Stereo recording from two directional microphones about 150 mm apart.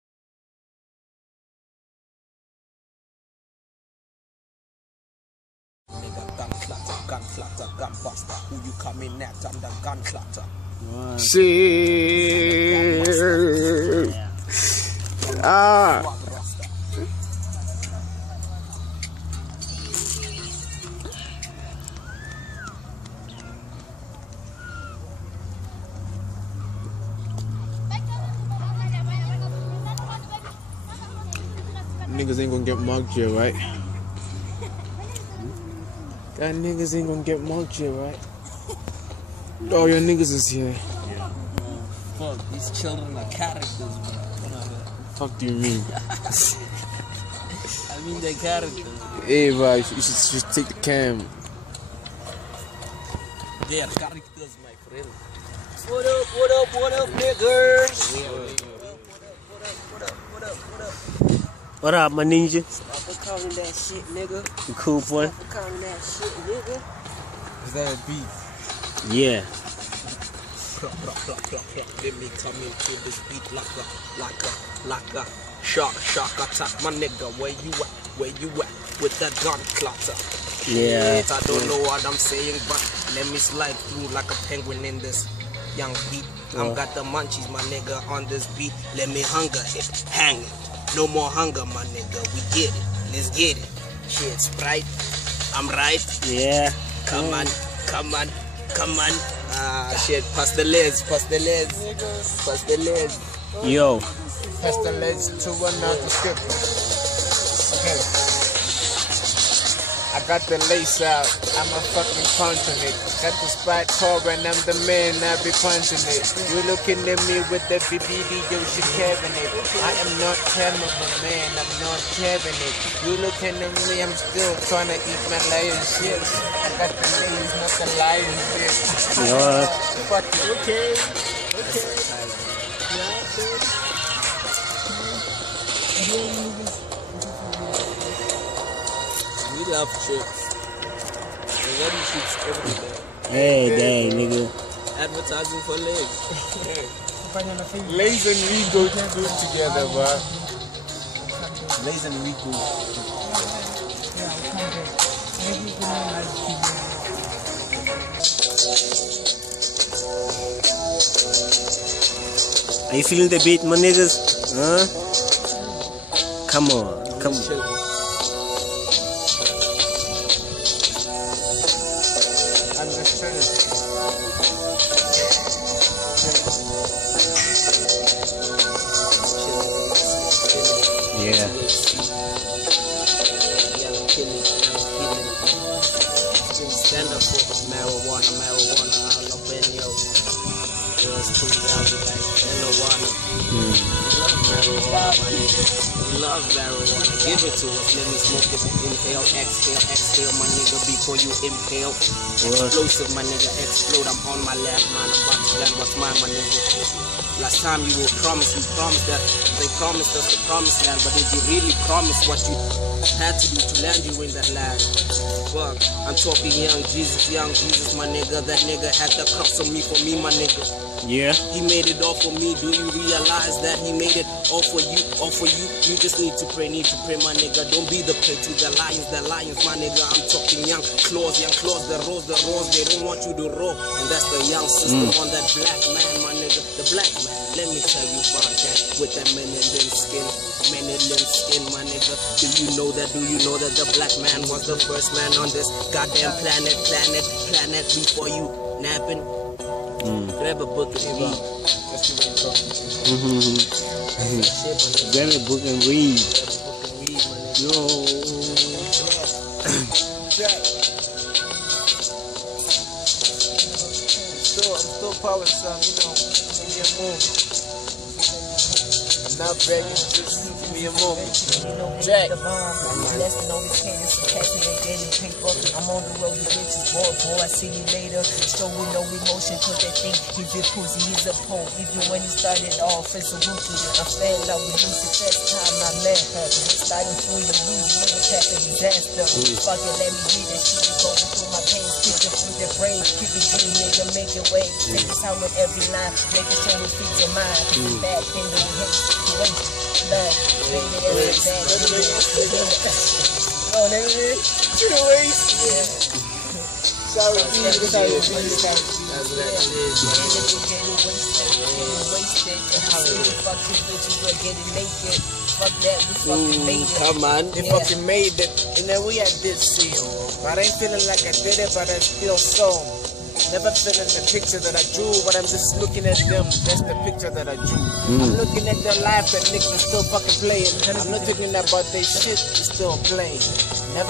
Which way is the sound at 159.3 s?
25° right (ahead or behind).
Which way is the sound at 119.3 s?
15° right (ahead or behind).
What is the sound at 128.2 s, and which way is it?
Speech, 15° right (ahead or behind).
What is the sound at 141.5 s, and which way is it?
Speech, 15° right (ahead or behind).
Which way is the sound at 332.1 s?
5° right (ahead or behind).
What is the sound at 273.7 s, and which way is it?
Music, 10° left (ahead or behind).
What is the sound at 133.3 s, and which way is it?
Music, 20° right (ahead or behind).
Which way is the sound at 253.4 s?
Centre (ahead or behind).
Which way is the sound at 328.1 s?
10° right (ahead or behind).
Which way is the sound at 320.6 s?
50° right (ahead or behind).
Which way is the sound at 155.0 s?
40° right (ahead or behind).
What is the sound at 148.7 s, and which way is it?
Speech, 35° right (ahead or behind).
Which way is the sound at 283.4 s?
Centre (ahead or behind).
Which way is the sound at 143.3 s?
35° right (ahead or behind).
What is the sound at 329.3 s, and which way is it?
Music, 5° right (ahead or behind).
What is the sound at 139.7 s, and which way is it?
Speech, 30° right (ahead or behind).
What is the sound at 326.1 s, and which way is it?
Music, 35° right (ahead or behind).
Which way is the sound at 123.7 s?
20° right (ahead or behind).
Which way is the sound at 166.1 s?
Centre (ahead or behind).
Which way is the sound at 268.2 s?
Centre (ahead or behind).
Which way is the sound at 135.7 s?
35° right (ahead or behind).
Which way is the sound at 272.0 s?
35° left (ahead or behind).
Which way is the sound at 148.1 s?
50° right (ahead or behind).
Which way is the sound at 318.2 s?
10° right (ahead or behind).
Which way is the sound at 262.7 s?
Centre (ahead or behind).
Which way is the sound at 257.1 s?
Centre (ahead or behind).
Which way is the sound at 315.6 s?
10° right (ahead or behind).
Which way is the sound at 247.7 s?
15° right (ahead or behind).